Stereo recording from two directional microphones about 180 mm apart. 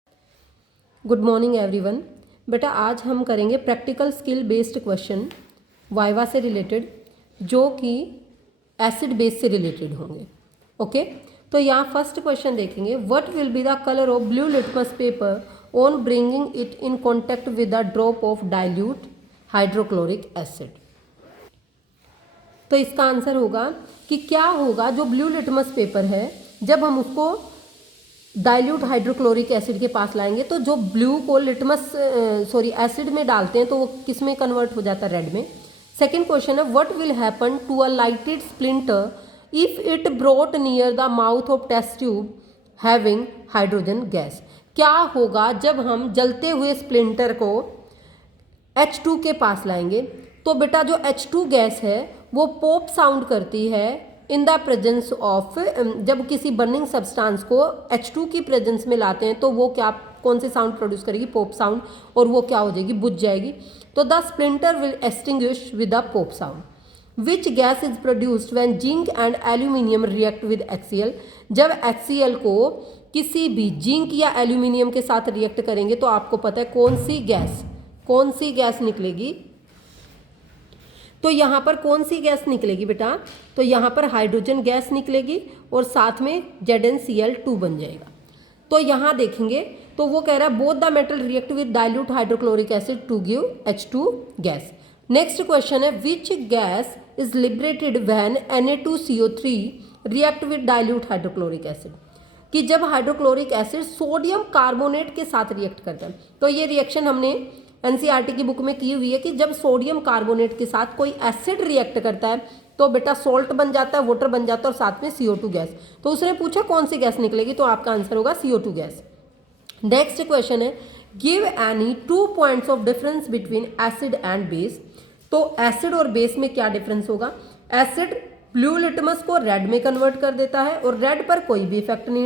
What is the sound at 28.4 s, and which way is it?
A woman's voice, 20° right (ahead or behind).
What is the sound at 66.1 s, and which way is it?
A woman's voice, 25° right (ahead or behind).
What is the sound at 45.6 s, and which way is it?
A woman's voice, 35° right (ahead or behind).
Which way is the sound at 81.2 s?
35° right (ahead or behind).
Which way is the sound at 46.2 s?
20° right (ahead or behind).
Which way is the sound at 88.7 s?
30° right (ahead or behind).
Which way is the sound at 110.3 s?
25° right (ahead or behind).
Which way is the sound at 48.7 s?
20° right (ahead or behind).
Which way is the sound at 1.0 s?
25° right (ahead or behind).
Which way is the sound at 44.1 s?
20° right (ahead or behind).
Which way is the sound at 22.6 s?
30° right (ahead or behind).